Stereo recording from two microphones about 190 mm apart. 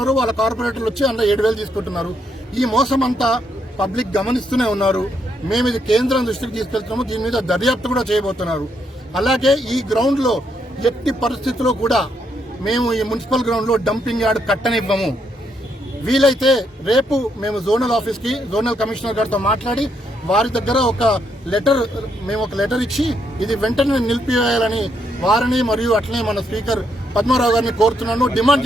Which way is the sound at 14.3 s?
Centre (ahead or behind).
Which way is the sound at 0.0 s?
Centre (ahead or behind).